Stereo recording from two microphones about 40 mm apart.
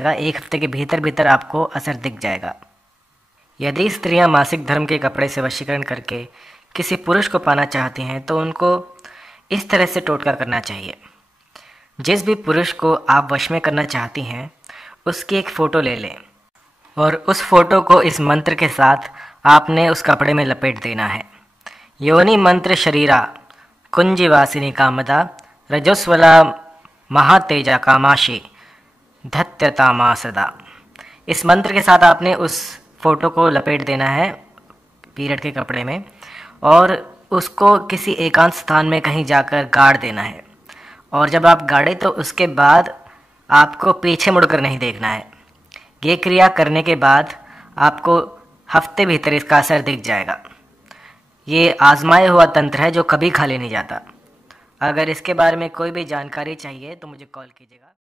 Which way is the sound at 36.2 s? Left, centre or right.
Centre.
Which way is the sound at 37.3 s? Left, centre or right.
Centre.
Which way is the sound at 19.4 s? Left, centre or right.
Centre.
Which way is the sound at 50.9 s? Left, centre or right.
Centre.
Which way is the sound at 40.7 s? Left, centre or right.
Centre.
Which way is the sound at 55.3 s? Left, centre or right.
Centre.